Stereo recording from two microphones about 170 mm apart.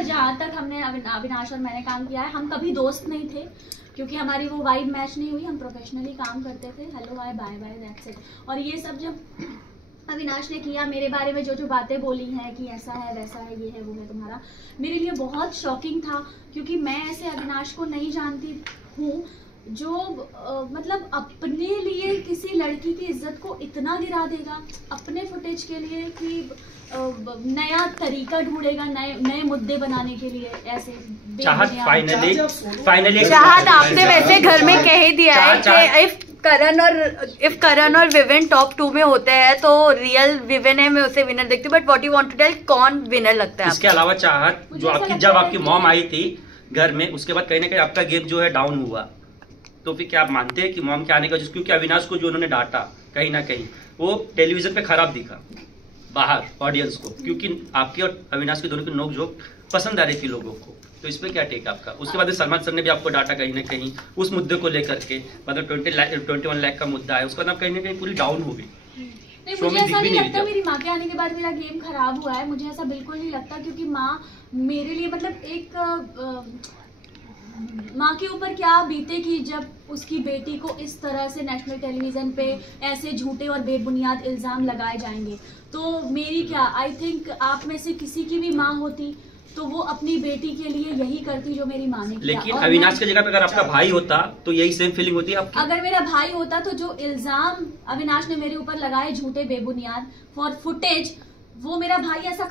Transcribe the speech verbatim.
जहाँ तक हमने अविनाश और मैंने काम किया है, हम कभी दोस्त नहीं थे क्योंकि हमारी वो वाइब मैच नहीं हुई। हम प्रोफेशनली काम करते थे, hello hi bye bye that's it. और ये सब जब अविनाश ने किया, मेरे बारे में जो जो बातें बोली हैं कि ऐसा है वैसा है ये है वो है तुम्हारा, मेरे लिए बहुत शॉकिंग था क्योंकि मैं ऐसे अविनाश को नहीं जानती हूँ जो आ, मतलब अपने लिए किसी लड़की की इज्जत को इतना गिरा देगा, अपने फुटेज के लिए कि नया तरीका ढूंढेगा, नए नए मुद्दे बनाने के लिए। ऐसे चाहत फाइनली फाइनली चाहत आपने वैसे घर में कह ही दिया है कि इफ करण और इफ करण और विवेन टॉप टू में होते हैं तो रियल विवेन है, मैं उसे विनर देखती हूँ। But what you want to tell, कौन विनर लगता है? इसके अलावा चाहत जो आपकी जब आपकी मॉम आई थी घर में, उसके बाद कहीं ना कहीं आपका गेम जो है डाउन हुआ, तो फिर क्या आप मानते हैं कि मॉम के आने का, क्योंकि अविनाश को जो उन्होंने डांटा कहीं ना कहीं वो टेलीविजन पे खराब दिखा बाहर ऑडियंस को, क्योंकि आपके और अविनाश के दोनों की नोक-झोंक पसंद आ रही थी लोगों को, तो इस पे क्या टेक आपका? उसके बाद सलमान सर ने भी आपको डांटा कहीं ना कहीं उस मुद्दे को लेकर के, मतलब twenty lakh twenty one lakh का मुद्दा है, उसका नाम कहीं ना कहीं पूरी डाउन हो गई। नहीं, मुझे ऐसा नहीं लगता मेरी माँ के आने के बाद मेरा गेम खराब हुआ है, मुझे ऐसा बिल्कुल नहीं लगता, क्योंकि माँ मेरे लिए मतलब एक माँ के ऊपर क्या बीते कि जब उसकी बेटी को इस तरह से नेशनल टेलीविजन पे ऐसे झूठे और बेबुनियाद इल्ज़ाम लगाए जाएंगे, तो मेरी क्या, आई थिंक आप में से किसी की भी माँ होती तो वो अपनी बेटी के लिए यही करती जो मेरी माँ ने किया। लेकिन अविनाश की जगह पे अगर आपका भाई होता तो यही सेम फीलिंग होती है आपकी? अगर मेरा भाई होता तो जो इल्जाम अविनाश ने मेरे ऊपर लगाए झूठे बेबुनियाद फॉर फुटेज, वो मेरा भाई ऐसा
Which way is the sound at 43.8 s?
25° left (ahead or behind).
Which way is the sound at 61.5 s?
25° left (ahead or behind).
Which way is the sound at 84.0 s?
25° left (ahead or behind).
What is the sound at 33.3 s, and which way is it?
A woman's voice, 10° left (ahead or behind).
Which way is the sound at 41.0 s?
10° left (ahead or behind).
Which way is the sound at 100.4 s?
25° left (ahead or behind).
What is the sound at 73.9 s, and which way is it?
A man's voice, 20° left (ahead or behind).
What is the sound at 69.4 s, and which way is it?
A man's voice, 25° left (ahead or behind).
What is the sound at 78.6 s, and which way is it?
A man's voice, 25° left (ahead or behind).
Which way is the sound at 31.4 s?
25° left (ahead or behind).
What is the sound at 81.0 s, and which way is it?
A man's voice, 30° left (ahead or behind).